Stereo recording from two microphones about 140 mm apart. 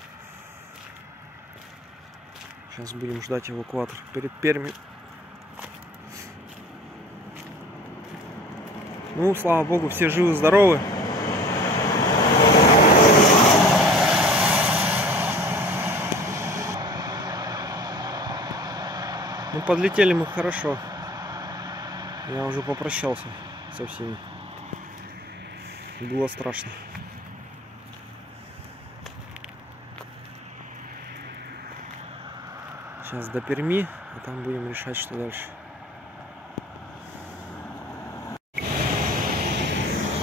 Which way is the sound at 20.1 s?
10° right (ahead or behind).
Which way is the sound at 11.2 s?
20° left (ahead or behind).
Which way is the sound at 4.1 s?
20° right (ahead or behind).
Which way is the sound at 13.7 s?
Centre (ahead or behind).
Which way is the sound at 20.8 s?
25° right (ahead or behind).